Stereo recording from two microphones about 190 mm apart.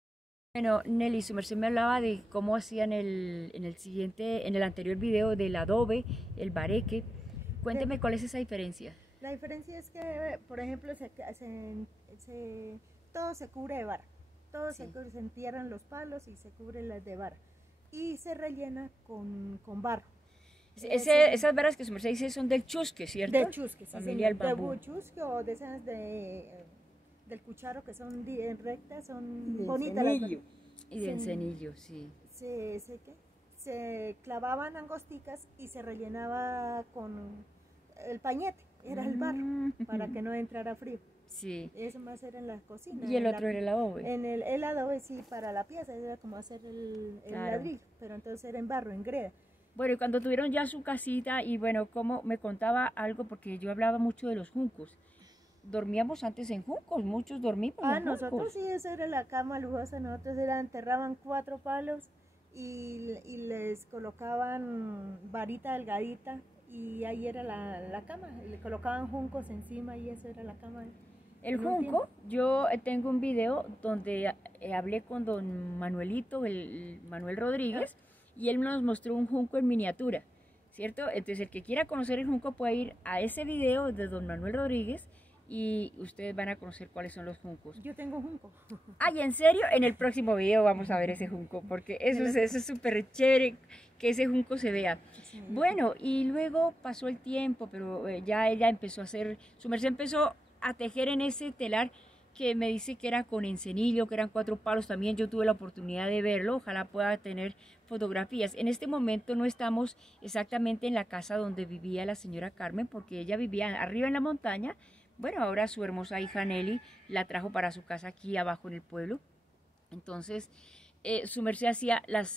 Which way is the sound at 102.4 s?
5° left (ahead or behind).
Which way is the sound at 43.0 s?
Centre (ahead or behind).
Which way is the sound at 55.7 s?
5° left (ahead or behind).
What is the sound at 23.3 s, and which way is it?
A woman's voice, 10° right (ahead or behind).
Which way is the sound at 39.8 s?
10° right (ahead or behind).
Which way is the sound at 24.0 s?
5° left (ahead or behind).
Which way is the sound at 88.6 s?
10° left (ahead or behind).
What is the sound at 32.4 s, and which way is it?
A woman's voice, 15° right (ahead or behind).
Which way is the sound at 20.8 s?
Centre (ahead or behind).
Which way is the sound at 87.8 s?
10° right (ahead or behind).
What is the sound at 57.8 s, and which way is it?
A woman's voice, 10° right (ahead or behind).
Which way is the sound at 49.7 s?
10° left (ahead or behind).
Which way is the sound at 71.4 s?
10° left (ahead or behind).